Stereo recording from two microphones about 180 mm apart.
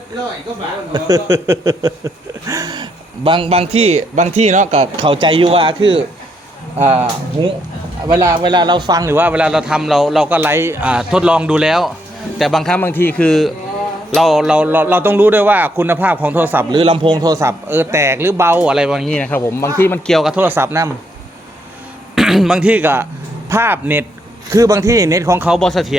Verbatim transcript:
บางบางที่บางที่เนาะก็เข้าใจอยู่ว่าคืออ่าหูเวลาเวลาเราฟังหรือว่าเวลาเราทำเราเราก็ไลฟ์อ่าทดลองดูแล้วแต่บางครั้งบางทีคือเราเราเราเราต้องรู้ด้วยว่าคุณภาพของโทรศัพท์หรือลำโพงโทรศัพท์เออแตกหรือเบาอะไรบางอย่างนะครับผมบางที่มันเกี่ยวกับโทรศัพท์นั่น บางที่ก็ภาพเน็ตคือบางที่เน็ตของเขาบอสเสถียร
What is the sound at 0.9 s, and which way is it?
A man's voice, 20° right (ahead or behind).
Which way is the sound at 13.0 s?
10° left (ahead or behind).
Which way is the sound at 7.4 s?
25° right (ahead or behind).